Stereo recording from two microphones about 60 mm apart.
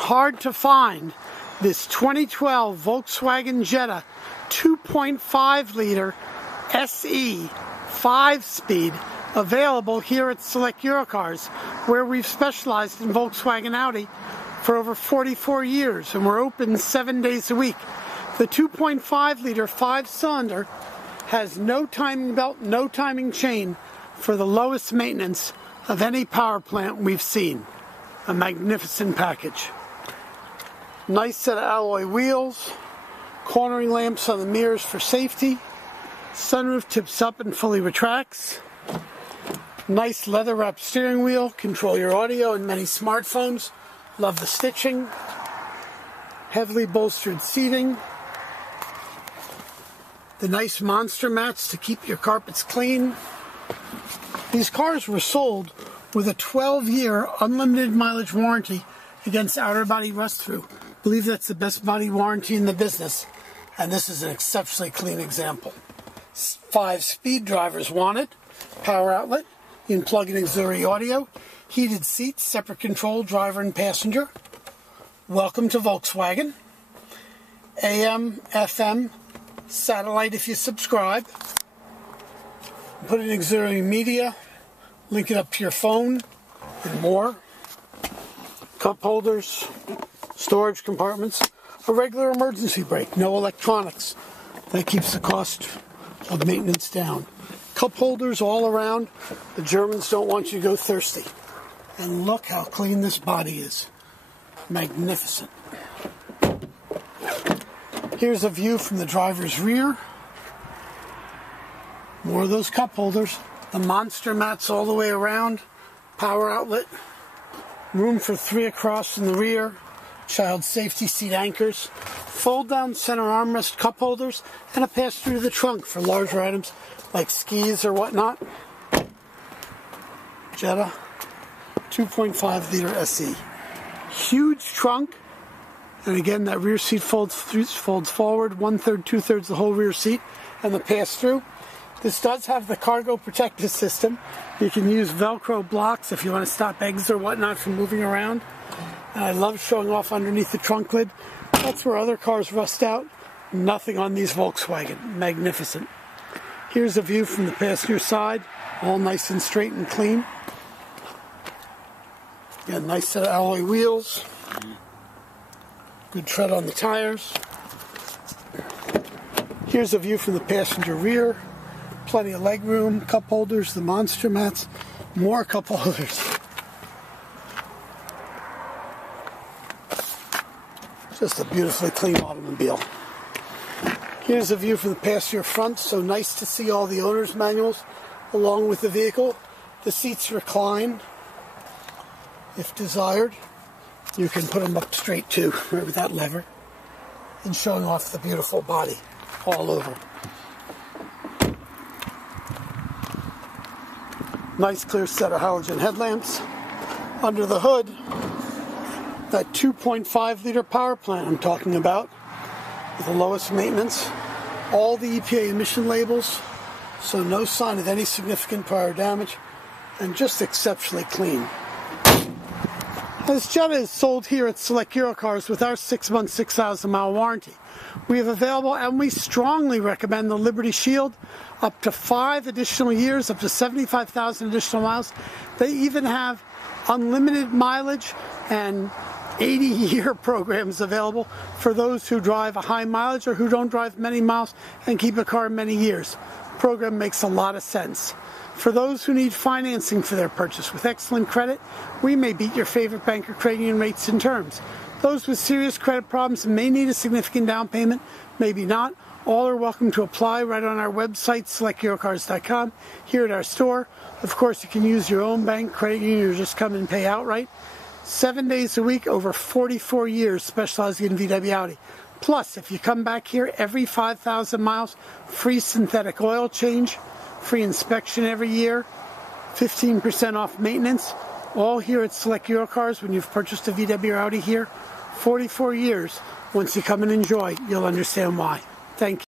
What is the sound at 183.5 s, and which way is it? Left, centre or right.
Vehicle, centre.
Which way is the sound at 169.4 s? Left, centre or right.
Left.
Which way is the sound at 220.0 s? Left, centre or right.
Centre.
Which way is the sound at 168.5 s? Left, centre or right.
Centre.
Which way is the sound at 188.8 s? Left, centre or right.
Centre.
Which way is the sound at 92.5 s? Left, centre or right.
Left.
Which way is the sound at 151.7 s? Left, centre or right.
Right.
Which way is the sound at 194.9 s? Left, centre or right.
Left.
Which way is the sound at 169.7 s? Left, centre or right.
Centre.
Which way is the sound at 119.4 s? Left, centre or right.
Left.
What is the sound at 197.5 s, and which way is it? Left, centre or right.
Speech, left.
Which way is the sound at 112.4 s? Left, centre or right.
Left.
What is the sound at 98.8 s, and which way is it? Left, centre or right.
Speech, centre.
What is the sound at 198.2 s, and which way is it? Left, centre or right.
Speech, left.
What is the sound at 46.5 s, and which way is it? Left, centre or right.
Speech, left.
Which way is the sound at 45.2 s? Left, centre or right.
Right.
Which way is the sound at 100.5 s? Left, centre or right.
Left.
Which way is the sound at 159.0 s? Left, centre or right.
Centre.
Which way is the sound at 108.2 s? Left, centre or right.
Centre.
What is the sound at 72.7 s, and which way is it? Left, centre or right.
Speech, centre.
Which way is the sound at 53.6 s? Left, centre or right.
Centre.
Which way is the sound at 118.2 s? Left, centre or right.
Left.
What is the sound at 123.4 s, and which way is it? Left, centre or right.
Speech, left.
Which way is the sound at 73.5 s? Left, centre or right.
Centre.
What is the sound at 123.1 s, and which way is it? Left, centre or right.
Speech, left.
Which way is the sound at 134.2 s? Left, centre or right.
Left.